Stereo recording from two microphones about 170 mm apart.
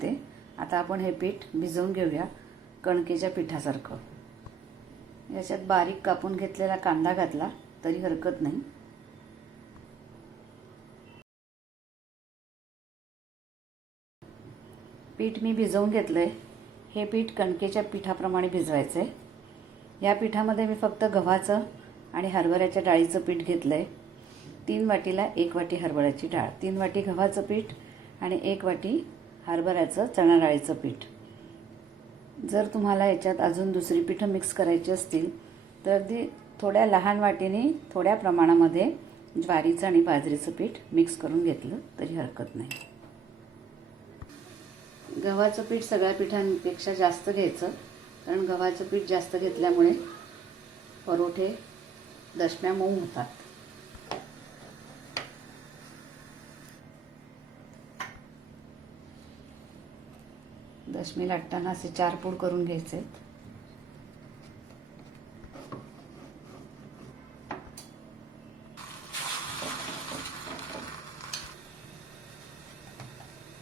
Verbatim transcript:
लागते. आता आपण हे पीठ भिजवून घेऊया कणकेच्या पिठासारखं. याच्यात बारीक कापून घेतलेला कांदा घातला तरी हरकत नाही. पीठ मी भिजवून घेतलंय. हे पीठ कणकेच्या पिठाप्रमाणे भिजवायचंय. या पिठामध्ये मी फक्त गव्हाचं आणि हरभऱ्याच्या डाळीचं पीठ घेतलंय. तीन वाटीला एक वाटी हरभऱ्याची डाळ, तीन वाटी गव्हाचं पीठ आणि एक वाटी हरभऱ्याचं चणा डाळीचं पीठ. जर तुम्हाला याच्यात अजून दुसरी पीठं मिक्स करायची असतील तर ती थोड्या लहान वाटीने थोड्या प्रमाणामध्ये ज्वारीचं आणि बाजरीचं पीठ मिक्स करून घेतलं तरी हरकत नाही. गव्हाचं पीठ सगळ्या पिठांपेक्षा जास्त घ्यायचं, कारण गव्हाचं पीठ जास्त घेतल्यामुळे परोठे दशम्या मऊ होतात. दशमी लाटताना असे चार पूड करून घ्यायचे.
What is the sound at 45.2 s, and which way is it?
Speech, 20° right (ahead or behind).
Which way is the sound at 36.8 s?
15° right (ahead or behind).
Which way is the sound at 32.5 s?
15° right (ahead or behind).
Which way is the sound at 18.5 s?
15° right (ahead or behind).